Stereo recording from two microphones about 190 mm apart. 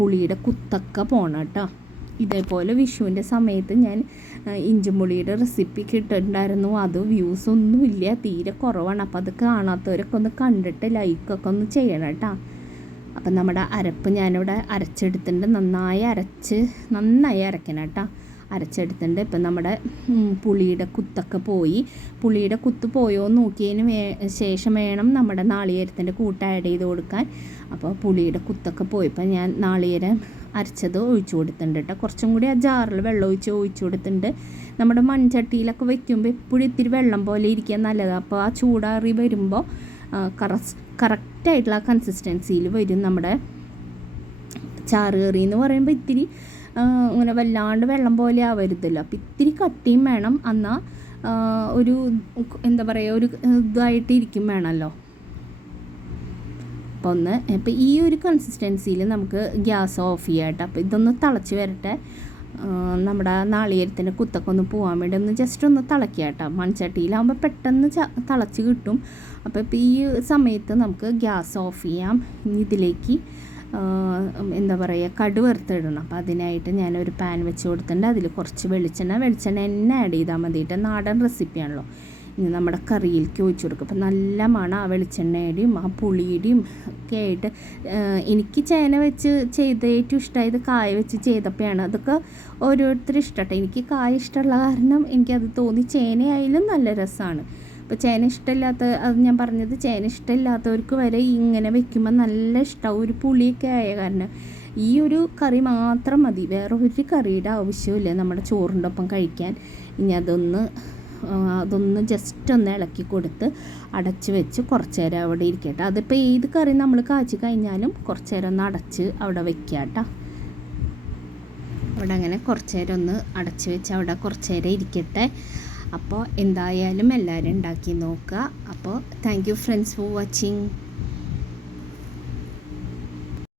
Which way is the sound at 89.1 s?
10° right (ahead or behind).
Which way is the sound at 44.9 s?
15° right (ahead or behind).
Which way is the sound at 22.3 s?
15° right (ahead or behind).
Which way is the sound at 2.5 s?
35° right (ahead or behind).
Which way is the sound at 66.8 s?
15° right (ahead or behind).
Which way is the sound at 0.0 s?
15° right (ahead or behind).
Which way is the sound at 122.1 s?
15° right (ahead or behind).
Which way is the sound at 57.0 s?
10° right (ahead or behind).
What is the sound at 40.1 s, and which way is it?
A woman's voice, 15° right (ahead or behind).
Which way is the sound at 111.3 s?
15° right (ahead or behind).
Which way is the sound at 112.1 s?
15° right (ahead or behind).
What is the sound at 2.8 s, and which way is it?
A woman's voice, 15° right (ahead or behind).